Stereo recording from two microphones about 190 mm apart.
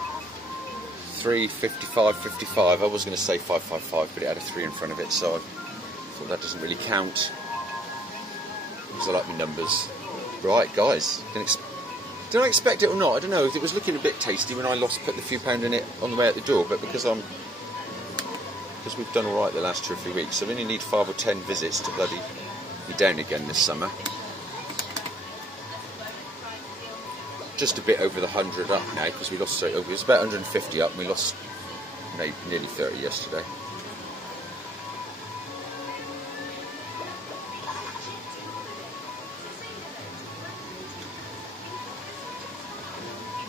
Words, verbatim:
three fifty-five fifty-five. I was going to say five five five, but it had a three in front of it, so I thought that doesn't really count, because I like my numbers. Right, guys, didn't, ex didn't I expect it or not? I don't know. It was looking a bit tasty when I lost put the few pound in it on the way out the door, but because I'm because we've done all right the last two or three weeks, so we only need five or ten visits to bloody be down again this summer. Just a bit over the hundred up now, because we lost so it was about one hundred fifty up, and we lost you know, nearly thirty yesterday.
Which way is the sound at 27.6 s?
20° right (ahead or behind).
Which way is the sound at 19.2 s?
5° right (ahead or behind).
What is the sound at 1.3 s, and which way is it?
Speech, 15° right (ahead or behind).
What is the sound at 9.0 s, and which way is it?
Speech, 15° right (ahead or behind).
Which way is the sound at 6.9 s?
20° right (ahead or behind).